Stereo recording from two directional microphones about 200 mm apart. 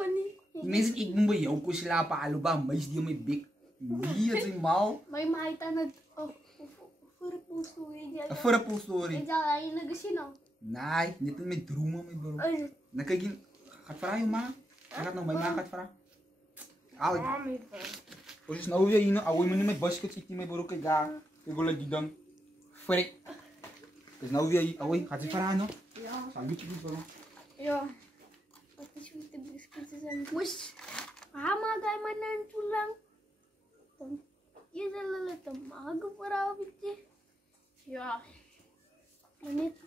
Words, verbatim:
Minsan ik moet jou ko sila paalo ba, mais di may big. Di at yung mau. May makita na voor een poolstory. Voor een poolstory. En ja, je nag-gezien al. Nee, niet met dromen met bro. Dan kijk je, gaat vragen je ma? Gaat nog mijn ma gaat vragen? Al. Als je nou weer hier, ouwe me niet met basket zit met bro kijk daar. Ik wil die dan. Freak. Dus nou weer hier, ouwe, gaat ze vragen nog? Ja. Zal je goed bro? Ja. Wat is goed de biscuits en moes. Hama ga je maar naar toe lang. Ye zalala tamaga para bitte. Ja. Mane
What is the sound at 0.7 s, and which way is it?
A man's voice, centre (ahead or behind).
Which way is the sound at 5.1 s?
15° left (ahead or behind).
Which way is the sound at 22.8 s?
10° left (ahead or behind).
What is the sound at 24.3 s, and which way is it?
Speech, 15° left (ahead or behind).